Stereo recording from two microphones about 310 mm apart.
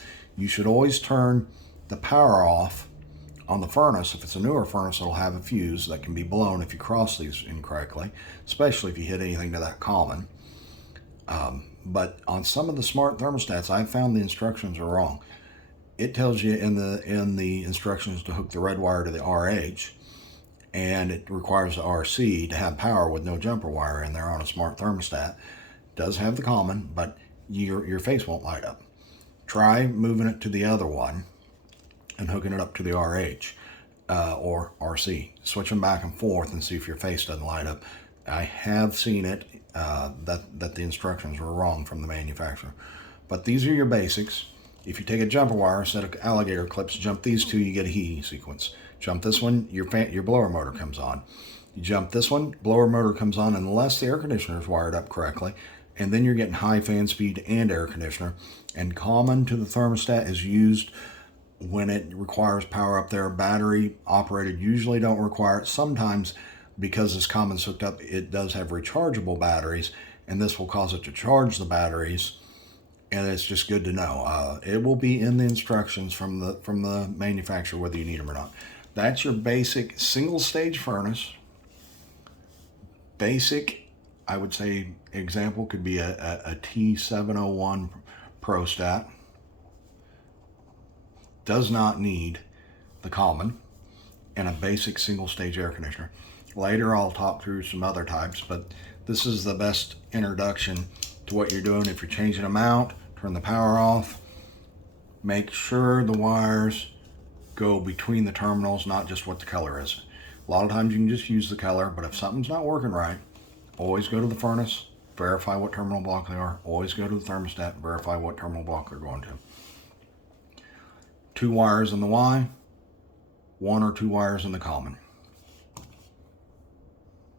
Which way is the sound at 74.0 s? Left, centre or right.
Right.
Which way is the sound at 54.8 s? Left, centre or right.
Right.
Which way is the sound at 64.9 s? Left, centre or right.
Centre.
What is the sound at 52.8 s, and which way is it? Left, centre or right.
Speech, right.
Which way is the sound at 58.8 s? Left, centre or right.
Right.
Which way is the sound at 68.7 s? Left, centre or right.
Right.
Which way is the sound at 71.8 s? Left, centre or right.
Centre.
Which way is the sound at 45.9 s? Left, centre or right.
Centre.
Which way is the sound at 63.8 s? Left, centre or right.
Right.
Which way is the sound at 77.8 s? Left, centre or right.
Right.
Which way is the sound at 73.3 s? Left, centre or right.
Centre.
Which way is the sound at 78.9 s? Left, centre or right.
Centre.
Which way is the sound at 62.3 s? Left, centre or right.
Right.